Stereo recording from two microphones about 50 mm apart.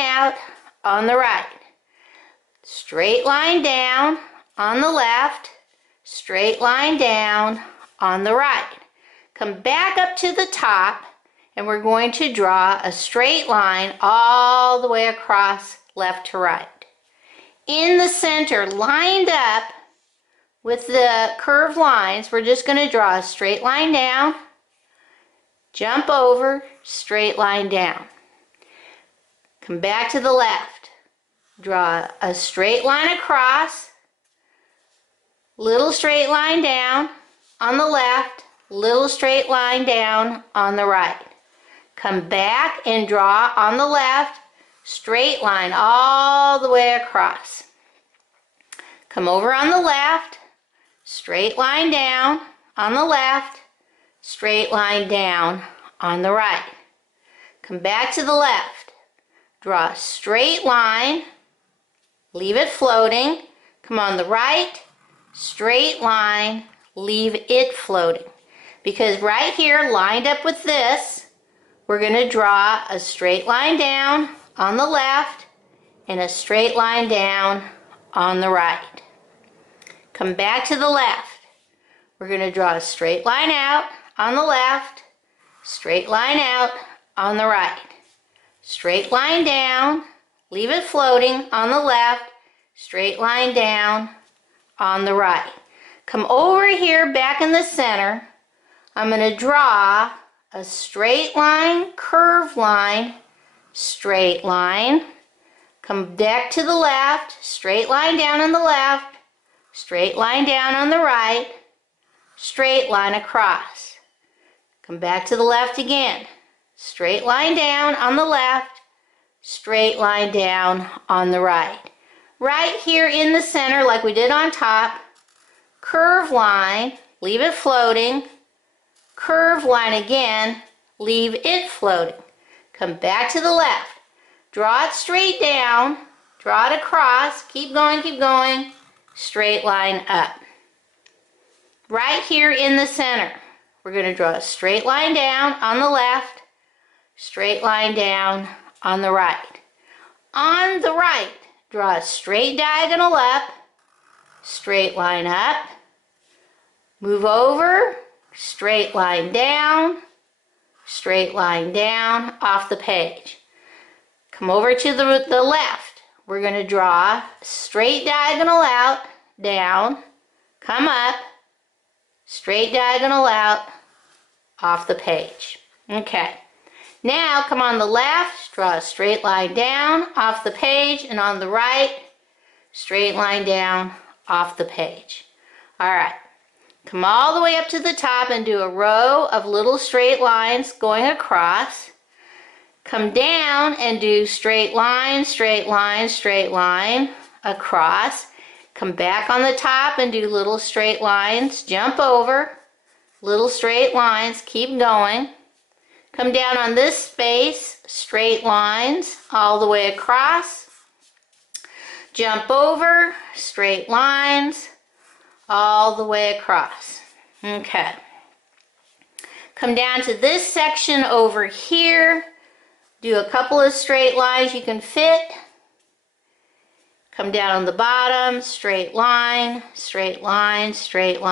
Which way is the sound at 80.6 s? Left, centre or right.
Left.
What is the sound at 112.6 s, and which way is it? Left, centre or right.
A woman's voice, left.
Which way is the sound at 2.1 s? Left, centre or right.
Left.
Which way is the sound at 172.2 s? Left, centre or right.
Left.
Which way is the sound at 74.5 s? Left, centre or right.
Left.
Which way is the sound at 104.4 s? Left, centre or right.
Left.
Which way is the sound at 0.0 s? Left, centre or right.
Left.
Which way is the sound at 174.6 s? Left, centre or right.
Left.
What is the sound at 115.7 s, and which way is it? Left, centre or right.
A woman's voice, left.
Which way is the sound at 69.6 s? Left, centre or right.
Left.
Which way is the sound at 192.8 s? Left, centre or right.
Left.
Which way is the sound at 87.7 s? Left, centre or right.
Centre.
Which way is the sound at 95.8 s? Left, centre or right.
Left.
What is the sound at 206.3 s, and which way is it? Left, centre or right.
Speech, left.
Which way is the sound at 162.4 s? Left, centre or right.
Left.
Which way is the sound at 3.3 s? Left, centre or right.
Left.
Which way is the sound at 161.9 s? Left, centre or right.
Left.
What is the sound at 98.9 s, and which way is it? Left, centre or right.
A woman's voice, left.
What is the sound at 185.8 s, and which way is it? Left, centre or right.
Speech, centre.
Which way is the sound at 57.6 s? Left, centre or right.
Left.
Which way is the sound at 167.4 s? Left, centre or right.
Left.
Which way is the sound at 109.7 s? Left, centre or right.
Left.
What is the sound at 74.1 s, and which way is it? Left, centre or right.
Speech, centre.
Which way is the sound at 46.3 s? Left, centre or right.
Left.